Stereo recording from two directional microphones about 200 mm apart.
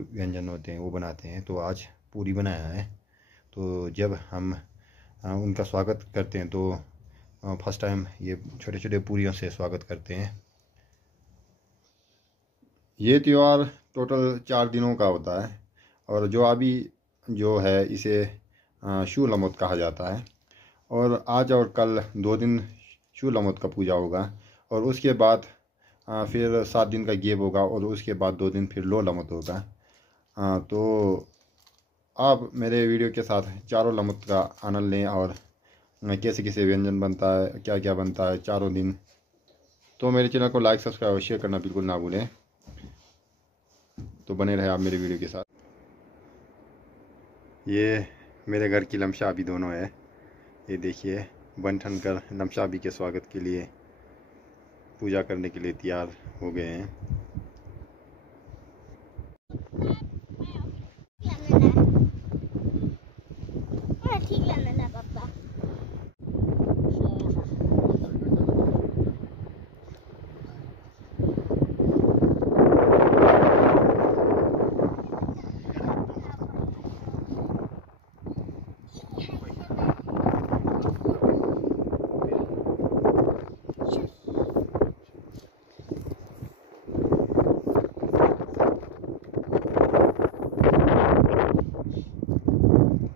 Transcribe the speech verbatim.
व्यंजन होते हैं वो बनाते हैं, तो आज पूरी बनाया है। तो जब हम उनका स्वागत करते हैं तो फर्स्ट टाइम ये छोटे छोटे पूरियों से स्वागत करते हैं। ये त्यौहार टोटल चार दिनों का होता है और जो अभी जो है इसे शू लमोत कहा जाता है, और आज और कल दो दिन शू लमोत का पूजा होगा और उसके बाद फिर सात दिन का गेप होगा और उसके बाद दो दिन फिर लो लमोत होगा। तो आप मेरे वीडियो के साथ चारों लमोत का आनंद लें और कैसे कैसे व्यंजन बनता है, क्या क्या बनता है चारों दिन। तो मेरे चैनल को लाइक सब्सक्राइब और शेयर करना बिल्कुल ना भूलें। तो बने रहे आप मेरे वीडियो के साथ। ये मेरे घर की लमशाबी दोनों है, ये देखिए बन ठन कर लमशाबी के स्वागत के लिए पूजा करने के लिए तैयार हो गए हैं।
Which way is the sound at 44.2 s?
10° right (ahead or behind).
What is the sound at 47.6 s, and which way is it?
Speech, 5° left (ahead or behind).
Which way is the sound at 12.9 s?
10° right (ahead or behind).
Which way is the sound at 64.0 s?
15° left (ahead or behind).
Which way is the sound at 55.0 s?
5° left (ahead or behind).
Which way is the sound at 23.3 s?
15° right (ahead or behind).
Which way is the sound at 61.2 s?
Centre (ahead or behind).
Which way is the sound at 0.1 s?
10° right (ahead or behind).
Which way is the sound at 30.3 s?
15° right (ahead or behind).